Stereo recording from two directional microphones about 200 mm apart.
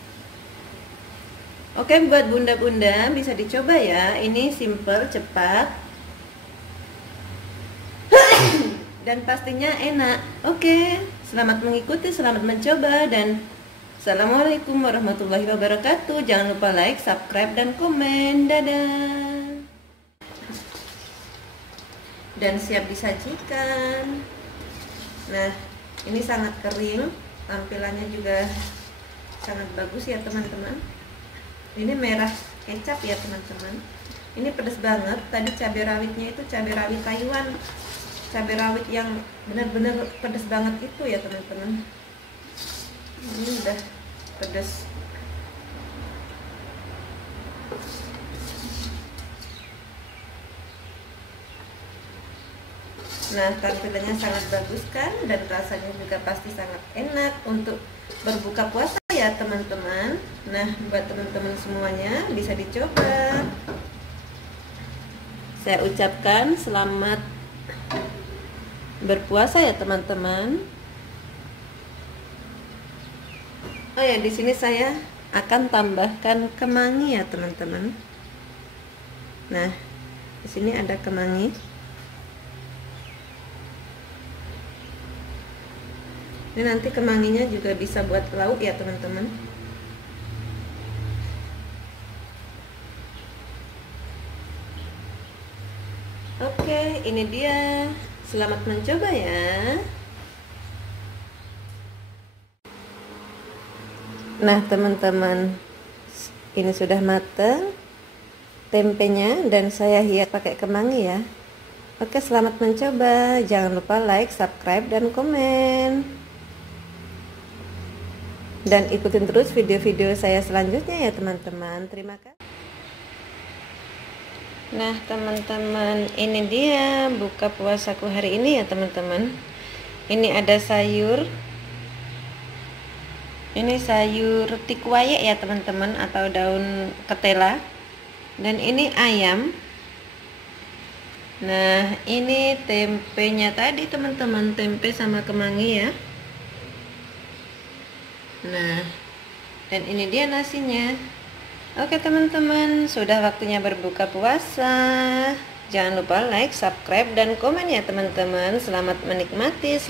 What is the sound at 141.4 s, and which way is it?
A woman's voice, 5° right (ahead or behind).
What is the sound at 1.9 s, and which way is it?
A woman's voice, 45° left (ahead or behind).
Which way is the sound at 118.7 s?
10° right (ahead or behind).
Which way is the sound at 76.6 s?
50° left (ahead or behind).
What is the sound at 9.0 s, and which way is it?
A woman's voice, 45° left (ahead or behind).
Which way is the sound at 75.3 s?
35° left (ahead or behind).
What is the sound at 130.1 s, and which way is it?
Speech, centre (ahead or behind).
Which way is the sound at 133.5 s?
Centre (ahead or behind).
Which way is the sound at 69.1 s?
30° left (ahead or behind).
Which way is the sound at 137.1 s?
Centre (ahead or behind).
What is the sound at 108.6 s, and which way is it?
A woman's voice, 15° right (ahead or behind).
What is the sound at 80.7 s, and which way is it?
A woman's voice, 50° left (ahead or behind).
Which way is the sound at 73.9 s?
40° left (ahead or behind).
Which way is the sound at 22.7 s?
55° left (ahead or behind).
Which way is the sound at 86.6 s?
50° left (ahead or behind).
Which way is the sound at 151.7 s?
Centre (ahead or behind).